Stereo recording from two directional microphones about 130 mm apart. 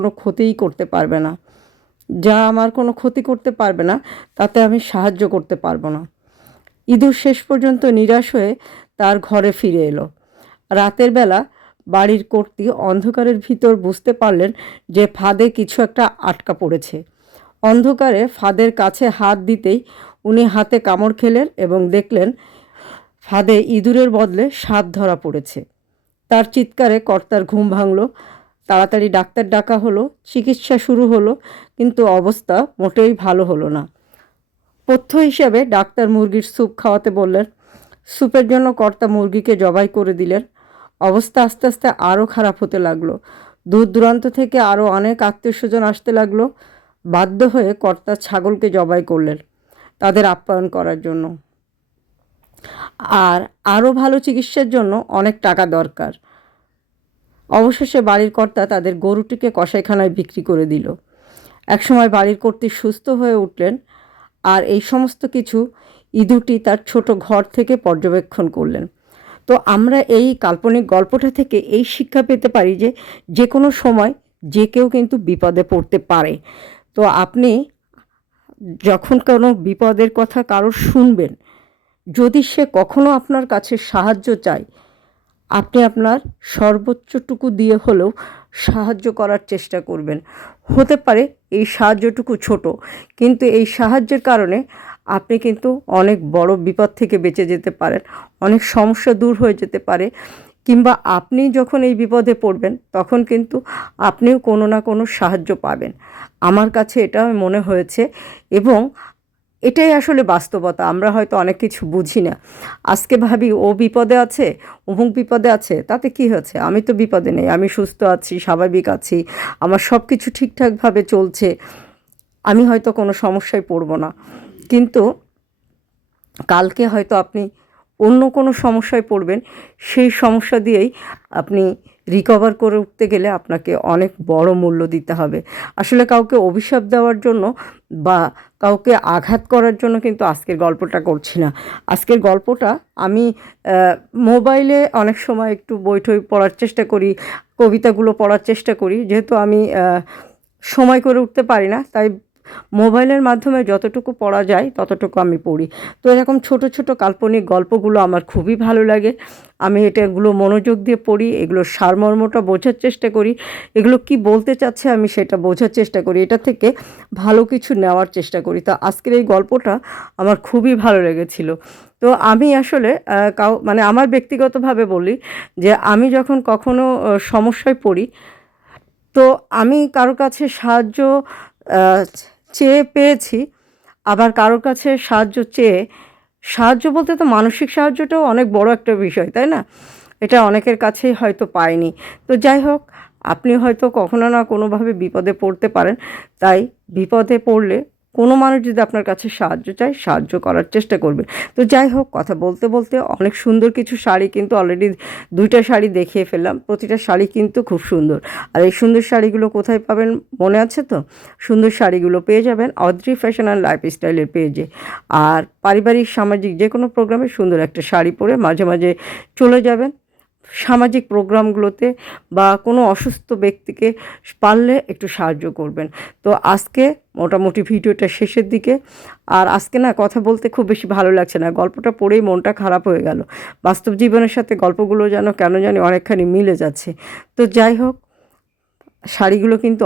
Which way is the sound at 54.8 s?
25° right (ahead or behind).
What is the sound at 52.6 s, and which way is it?
Speech, 45° right (ahead or behind).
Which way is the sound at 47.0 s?
50° right (ahead or behind).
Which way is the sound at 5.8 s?
30° right (ahead or behind).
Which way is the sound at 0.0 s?
40° right (ahead or behind).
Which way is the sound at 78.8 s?
65° right (ahead or behind).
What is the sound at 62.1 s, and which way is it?
Speech, 45° right (ahead or behind).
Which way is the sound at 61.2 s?
30° right (ahead or behind).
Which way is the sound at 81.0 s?
40° right (ahead or behind).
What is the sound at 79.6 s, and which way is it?
Speech, 70° right (ahead or behind).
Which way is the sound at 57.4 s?
45° right (ahead or behind).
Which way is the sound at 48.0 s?
45° right (ahead or behind).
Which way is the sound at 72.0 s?
55° right (ahead or behind).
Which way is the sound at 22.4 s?
50° right (ahead or behind).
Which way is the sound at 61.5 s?
45° right (ahead or behind).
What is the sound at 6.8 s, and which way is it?
Speech, 45° right (ahead or behind).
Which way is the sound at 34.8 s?
75° right (ahead or behind).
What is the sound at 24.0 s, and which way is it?
Speech, 50° right (ahead or behind).